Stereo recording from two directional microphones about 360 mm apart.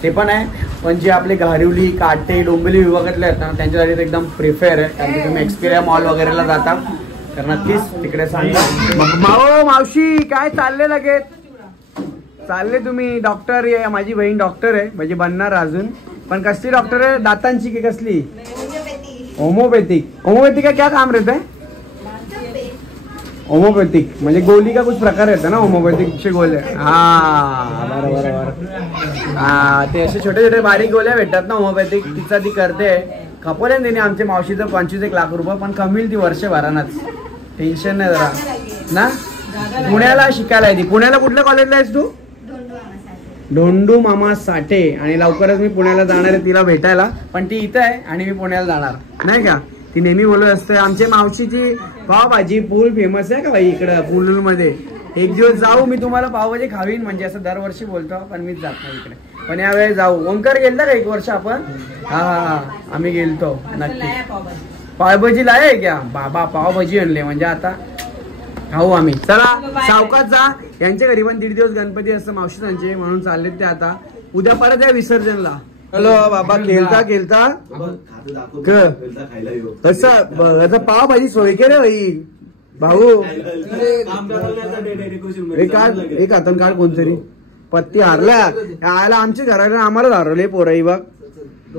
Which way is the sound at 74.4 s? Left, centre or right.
Left.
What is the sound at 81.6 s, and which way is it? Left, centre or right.
A man's voice, left.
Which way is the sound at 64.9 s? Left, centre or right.
Centre.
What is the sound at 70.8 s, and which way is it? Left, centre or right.
A man's voice, centre.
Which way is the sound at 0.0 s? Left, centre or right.
Centre.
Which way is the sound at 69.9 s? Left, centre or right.
Left.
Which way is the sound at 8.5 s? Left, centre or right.
Centre.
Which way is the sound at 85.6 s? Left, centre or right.
Left.